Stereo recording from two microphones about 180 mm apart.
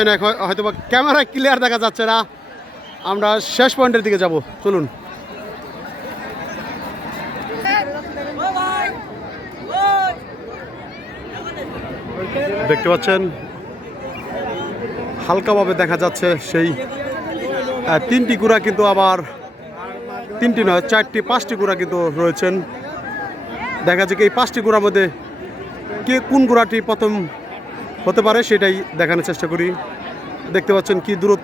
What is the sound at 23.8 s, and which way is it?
A man's voice, centre (ahead or behind).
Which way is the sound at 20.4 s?
5° right (ahead or behind).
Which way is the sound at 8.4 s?
55° right (ahead or behind).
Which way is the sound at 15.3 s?
5° left (ahead or behind).